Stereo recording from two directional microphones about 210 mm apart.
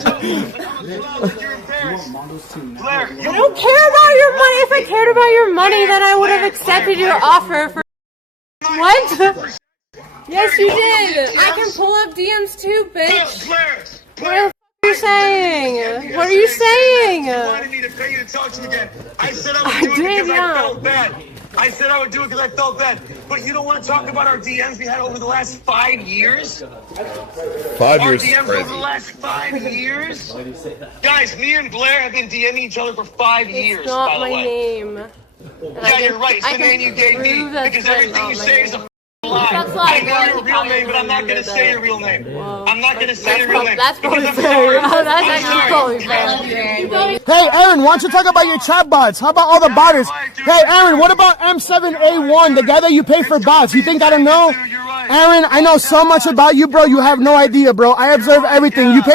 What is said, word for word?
I don't care about your money. If I cared about your money, then I would have accepted your offer for what? Yes, you did. I can pull up D Ms too, bitch. What the f are you saying? What are you saying? You wanted me to pay you to talk to you again. I said I would do it because I felt bad. I said I would do it because I felt bad. But you don't want to talk about our D Ms we had over the last five years? Five our years. Our D Ms over the last five years? Guys, me and Blair have been DMing each other for five it's years, by the way. It's not my name. Yeah, you're right. It's the name you gave me. Because everything you say is a lie. I know your real name, but I'm not going to say your real name. Whoa. I'm not going to say your real name. That's probably fair. Oh, that's actually probably fair. Hey, Aaron, why don't you talk about your chat bots? How about all the botters? Hey, Aaron, what about M seven A one, the guy that you pay for bots? You think I don't know? Aaron, I know so much about you, bro. You have no idea, bro. I observe everything. You pay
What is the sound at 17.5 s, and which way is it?
A man's voice, 40° left (ahead or behind).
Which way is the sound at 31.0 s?
35° left (ahead or behind).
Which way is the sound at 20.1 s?
35° left (ahead or behind).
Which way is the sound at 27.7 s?
35° left (ahead or behind).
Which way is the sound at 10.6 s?
40° right (ahead or behind).